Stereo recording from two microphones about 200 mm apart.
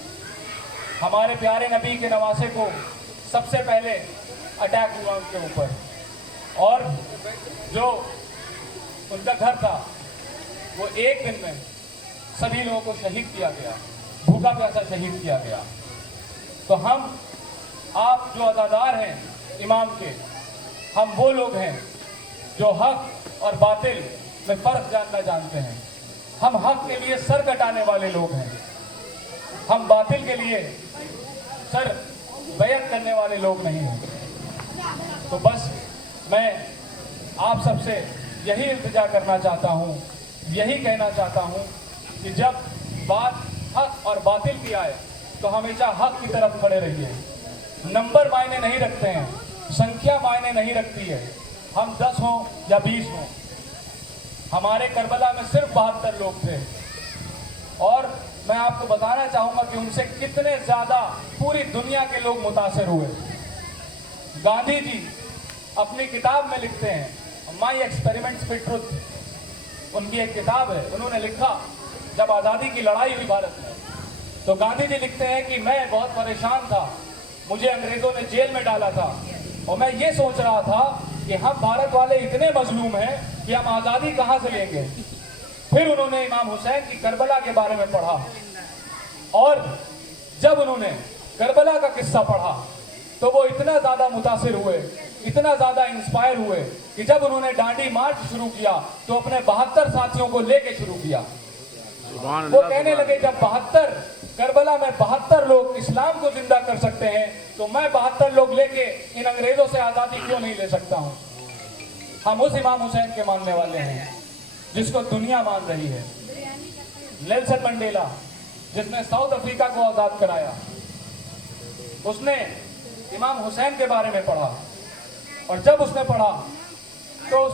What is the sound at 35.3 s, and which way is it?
Speech, 25° right (ahead or behind).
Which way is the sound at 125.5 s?
25° right (ahead or behind).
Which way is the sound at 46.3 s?
25° right (ahead or behind).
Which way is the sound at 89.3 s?
20° right (ahead or behind).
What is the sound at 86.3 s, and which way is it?
Speech, 25° right (ahead or behind).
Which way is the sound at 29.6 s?
25° right (ahead or behind).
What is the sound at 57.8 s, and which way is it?
A man's voice, 25° right (ahead or behind).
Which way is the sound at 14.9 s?
25° right (ahead or behind).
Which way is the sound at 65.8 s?
25° right (ahead or behind).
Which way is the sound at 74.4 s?
25° right (ahead or behind).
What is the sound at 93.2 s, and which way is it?
Speech, 20° right (ahead or behind).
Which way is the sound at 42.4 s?
25° right (ahead or behind).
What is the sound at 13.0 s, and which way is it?
A man's voice, 25° right (ahead or behind).